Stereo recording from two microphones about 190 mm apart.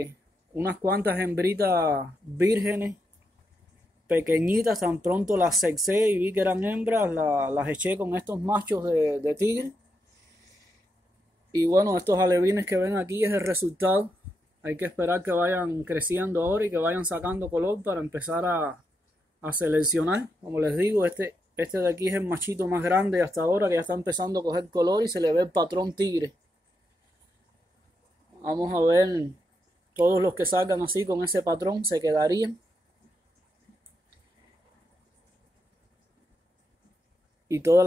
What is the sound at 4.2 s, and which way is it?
Speech, 15° right (ahead or behind).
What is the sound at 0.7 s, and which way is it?
Speech, 55° right (ahead or behind).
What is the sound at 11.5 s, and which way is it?
Speech, 20° right (ahead or behind).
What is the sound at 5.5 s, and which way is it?
Speech, centre (ahead or behind).